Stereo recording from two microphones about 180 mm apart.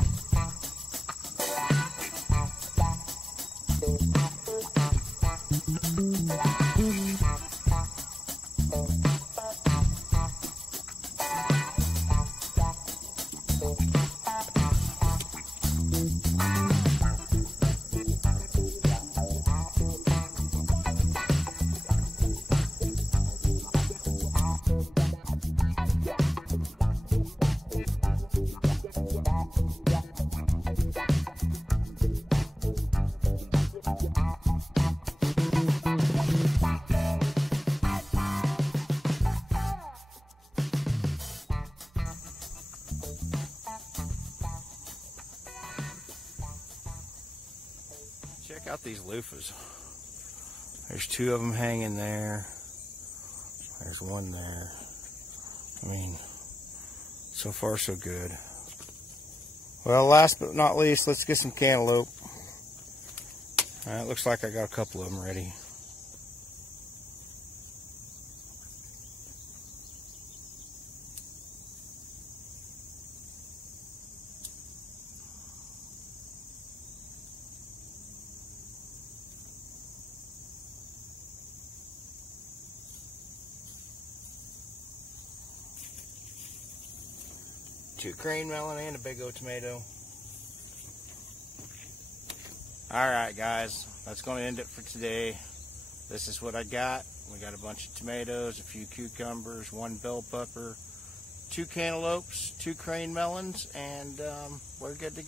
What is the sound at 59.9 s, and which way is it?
Speech, 15° left (ahead or behind).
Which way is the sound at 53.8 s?
20° right (ahead or behind).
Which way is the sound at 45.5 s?
Centre (ahead or behind).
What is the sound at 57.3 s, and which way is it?
Speech, centre (ahead or behind).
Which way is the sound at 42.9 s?
Centre (ahead or behind).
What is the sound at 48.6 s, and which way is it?
Speech, centre (ahead or behind).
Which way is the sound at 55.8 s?
35° right (ahead or behind).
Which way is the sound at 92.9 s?
Centre (ahead or behind).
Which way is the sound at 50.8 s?
Centre (ahead or behind).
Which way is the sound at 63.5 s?
Centre (ahead or behind).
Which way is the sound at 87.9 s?
10° left (ahead or behind).